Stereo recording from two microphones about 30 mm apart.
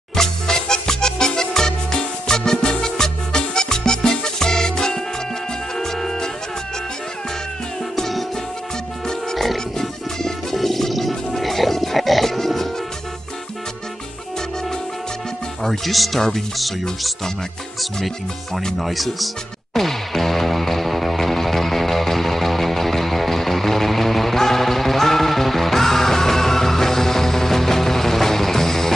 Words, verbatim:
Are you starving so your stomach is making funny noises?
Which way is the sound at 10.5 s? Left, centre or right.
Centre.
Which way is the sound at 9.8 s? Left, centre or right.
Centre.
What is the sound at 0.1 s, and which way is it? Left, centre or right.
Music, left.